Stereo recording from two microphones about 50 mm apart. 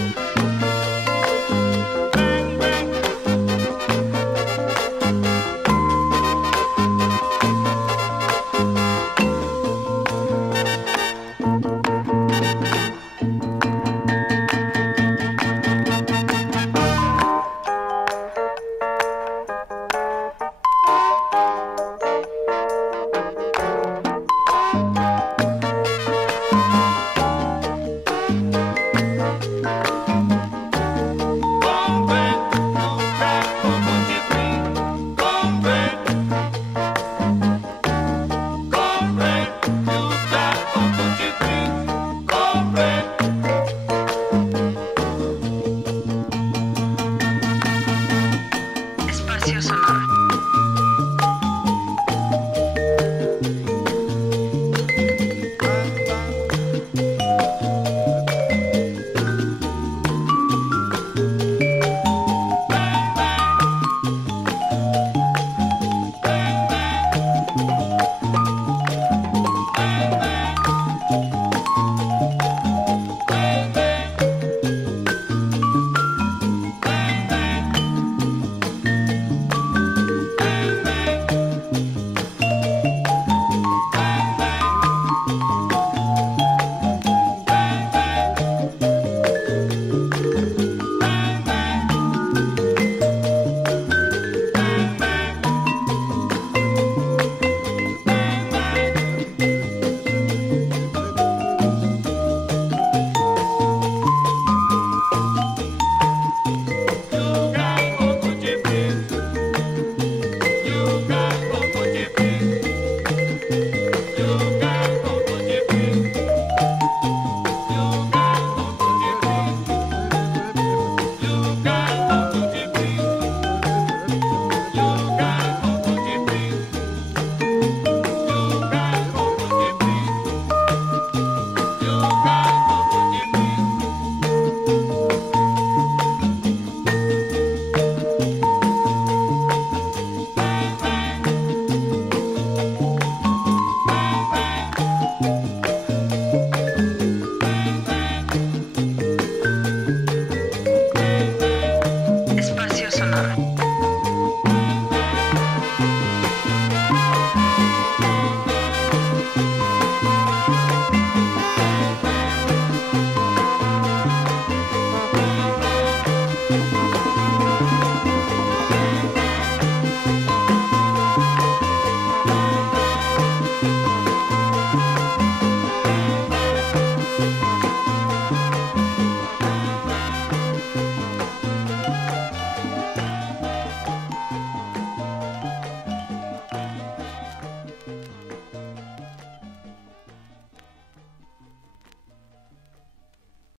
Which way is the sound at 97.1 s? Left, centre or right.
Centre.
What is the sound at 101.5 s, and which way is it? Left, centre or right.
Music, centre.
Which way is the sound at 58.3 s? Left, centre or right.
Centre.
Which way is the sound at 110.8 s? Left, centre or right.
Centre.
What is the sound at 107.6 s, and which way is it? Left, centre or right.
Music, centre.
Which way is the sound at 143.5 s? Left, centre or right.
Centre.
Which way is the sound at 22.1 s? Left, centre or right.
Centre.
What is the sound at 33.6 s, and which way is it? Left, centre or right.
Music, left.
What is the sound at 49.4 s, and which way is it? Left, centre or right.
Music, centre.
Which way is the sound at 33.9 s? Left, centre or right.
Centre.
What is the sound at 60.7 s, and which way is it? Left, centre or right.
Music, centre.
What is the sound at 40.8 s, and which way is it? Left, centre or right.
Music, left.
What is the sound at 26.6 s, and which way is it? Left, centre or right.
Music, left.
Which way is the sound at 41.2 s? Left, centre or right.
Centre.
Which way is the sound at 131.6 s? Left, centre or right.
Centre.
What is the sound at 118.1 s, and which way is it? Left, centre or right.
Music, centre.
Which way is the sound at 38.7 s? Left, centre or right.
Centre.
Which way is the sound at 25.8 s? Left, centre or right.
Left.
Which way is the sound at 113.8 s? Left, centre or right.
Centre.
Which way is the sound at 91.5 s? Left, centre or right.
Centre.